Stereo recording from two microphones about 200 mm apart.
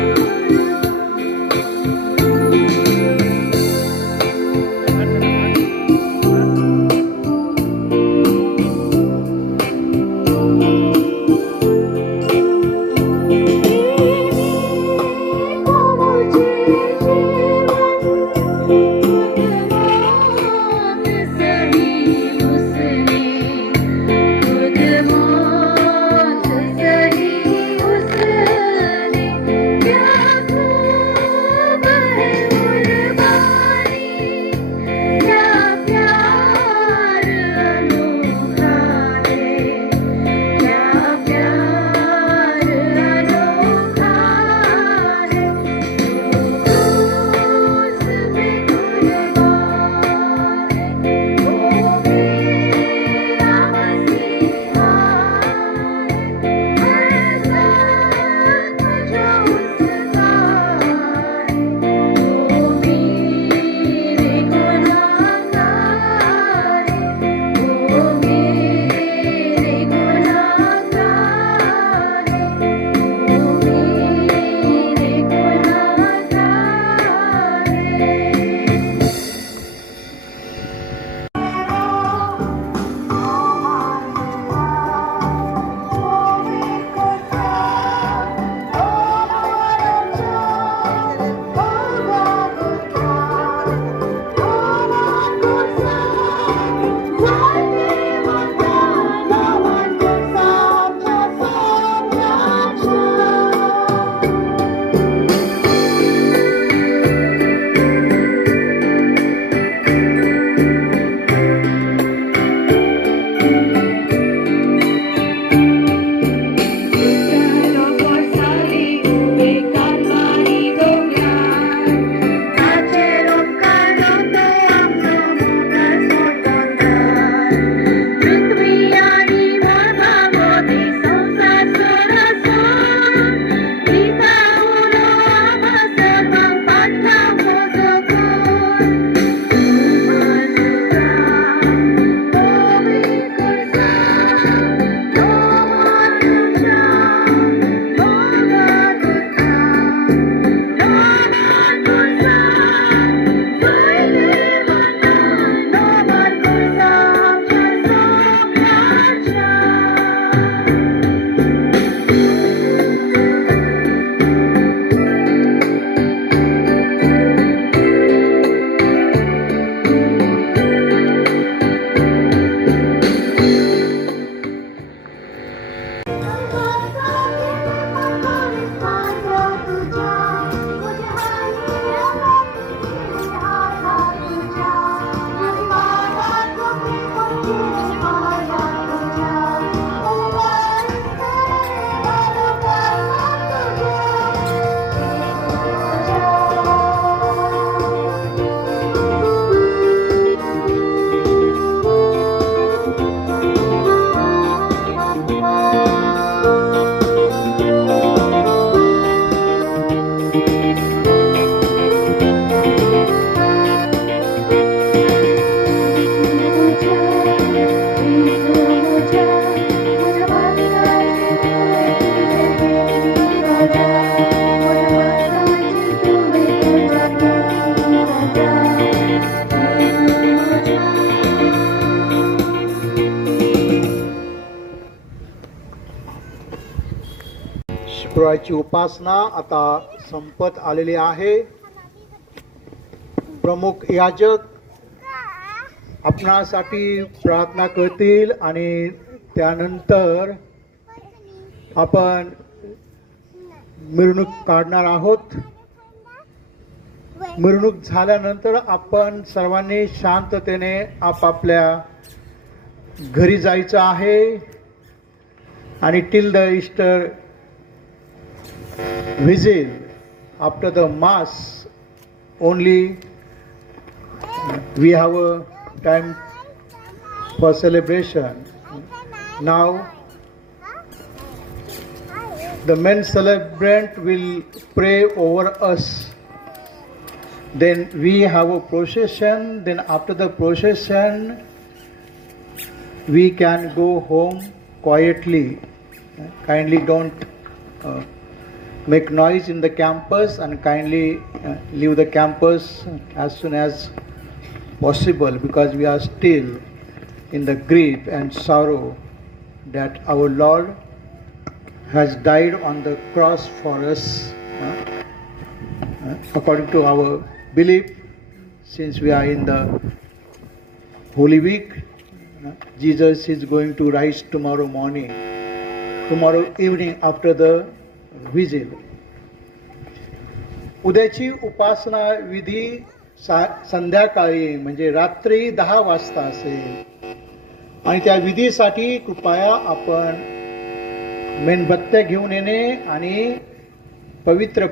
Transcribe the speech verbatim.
शुक्रवारची उपासना आता संपत आलेली आहे. प्रमुख याजक आपणासाठी प्रार्थना करतील आणि त्यानंतर आपण मिरवणूक काढणार आहोत. मिरवणूक झाल्यानंतर आपण सर्वांनी शांततेने आपापल्या घरी जायचं आहे आणि till the Easter vigil, after the mass only we have a time for celebration. Now the men celebrant will pray over us, then we have a procession, then after the procession we can go home quietly. Kindly don't uh, make noise in the campus and kindly uh, leave the campus as soon as possible, because we are still in the grief and sorrow that our Lord has died on the cross for us. Uh, uh, according to our belief, since we are in the Holy Week, uh, Jesus is going to rise tomorrow morning, tomorrow evening after the vigil. उद्याची उपासना विधी संध्याकाळी म्हणजे रात्री दहा वाजता असेल आणि त्या विधीसाठी कृपया आपण मेणबत्त्या घेऊन येणे आणि पवित्र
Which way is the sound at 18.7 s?
35° left (ahead or behind).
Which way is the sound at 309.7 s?
45° left (ahead or behind).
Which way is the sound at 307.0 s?
45° left (ahead or behind).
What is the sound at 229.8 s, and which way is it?
Music, 55° left (ahead or behind).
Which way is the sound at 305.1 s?
50° left (ahead or behind).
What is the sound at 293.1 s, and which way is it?
A man's voice, 40° left (ahead or behind).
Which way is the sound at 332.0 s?
45° left (ahead or behind).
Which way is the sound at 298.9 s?
40° left (ahead or behind).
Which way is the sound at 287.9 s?
55° left (ahead or behind).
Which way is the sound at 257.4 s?
50° left (ahead or behind).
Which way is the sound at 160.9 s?
55° left (ahead or behind).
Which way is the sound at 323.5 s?
50° left (ahead or behind).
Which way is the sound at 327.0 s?
45° left (ahead or behind).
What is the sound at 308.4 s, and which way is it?
A man's voice, 35° left (ahead or behind).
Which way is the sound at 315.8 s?
55° left (ahead or behind).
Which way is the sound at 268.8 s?
45° left (ahead or behind).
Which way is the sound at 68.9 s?
50° left (ahead or behind).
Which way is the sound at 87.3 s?
15° left (ahead or behind).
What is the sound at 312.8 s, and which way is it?
Speech, 55° left (ahead or behind).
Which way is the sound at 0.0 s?
60° left (ahead or behind).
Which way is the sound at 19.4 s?
45° left (ahead or behind).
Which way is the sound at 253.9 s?
45° left (ahead or behind).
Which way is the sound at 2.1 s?
60° left (ahead or behind).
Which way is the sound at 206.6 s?
20° left (ahead or behind).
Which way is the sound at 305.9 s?
65° left (ahead or behind).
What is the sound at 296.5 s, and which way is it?
Speech, 45° left (ahead or behind).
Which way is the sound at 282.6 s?
45° left (ahead or behind).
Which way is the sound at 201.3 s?
25° left (ahead or behind).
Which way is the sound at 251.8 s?
45° left (ahead or behind).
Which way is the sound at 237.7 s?
30° left (ahead or behind).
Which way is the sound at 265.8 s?
45° left (ahead or behind).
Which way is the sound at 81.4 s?
Centre (ahead or behind).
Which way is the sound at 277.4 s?
45° left (ahead or behind).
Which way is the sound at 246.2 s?
45° left (ahead or behind).